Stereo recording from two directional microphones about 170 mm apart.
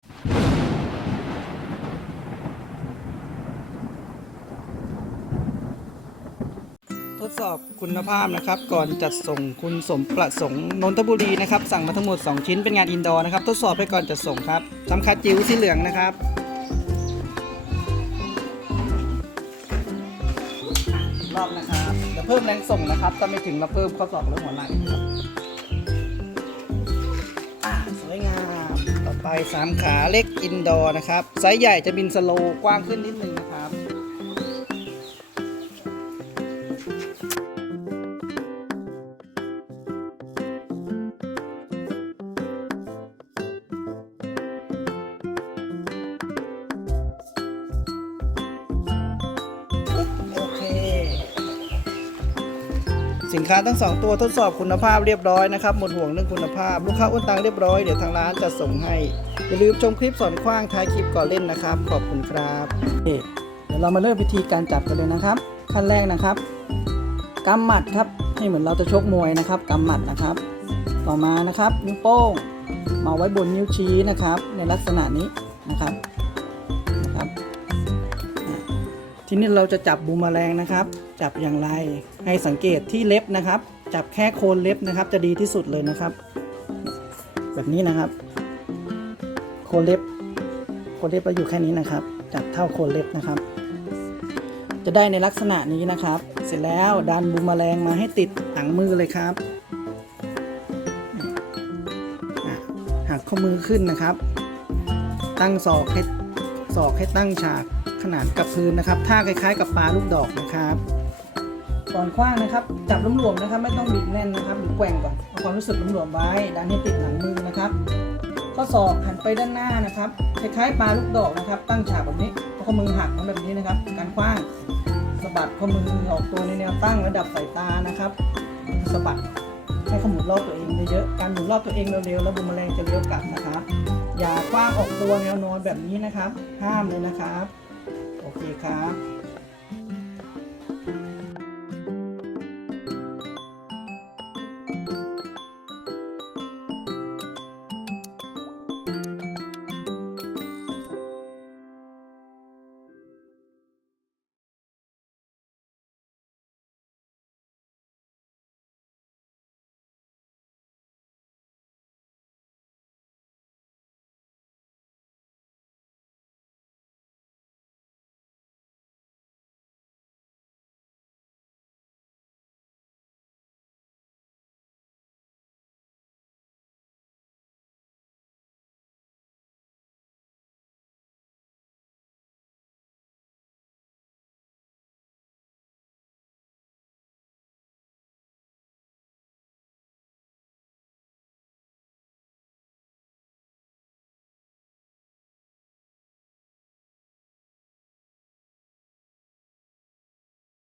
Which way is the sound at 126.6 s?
40° right (ahead or behind).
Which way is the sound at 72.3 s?
Centre (ahead or behind).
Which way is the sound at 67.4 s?
30° right (ahead or behind).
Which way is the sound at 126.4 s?
Centre (ahead or behind).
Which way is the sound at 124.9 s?
Centre (ahead or behind).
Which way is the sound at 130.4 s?
Centre (ahead or behind).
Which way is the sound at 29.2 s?
65° left (ahead or behind).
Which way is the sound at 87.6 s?
25° right (ahead or behind).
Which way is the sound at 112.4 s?
30° right (ahead or behind).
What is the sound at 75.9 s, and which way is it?
Music, centre (ahead or behind).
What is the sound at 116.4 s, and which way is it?
Speech, centre (ahead or behind).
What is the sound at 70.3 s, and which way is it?
Music, centre (ahead or behind).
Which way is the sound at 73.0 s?
25° right (ahead or behind).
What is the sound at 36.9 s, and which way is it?
Music, centre (ahead or behind).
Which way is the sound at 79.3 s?
55° right (ahead or behind).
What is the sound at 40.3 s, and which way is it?
Music, centre (ahead or behind).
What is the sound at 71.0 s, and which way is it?
Speech, 30° right (ahead or behind).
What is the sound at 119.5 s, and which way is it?
Speech, 30° right (ahead or behind).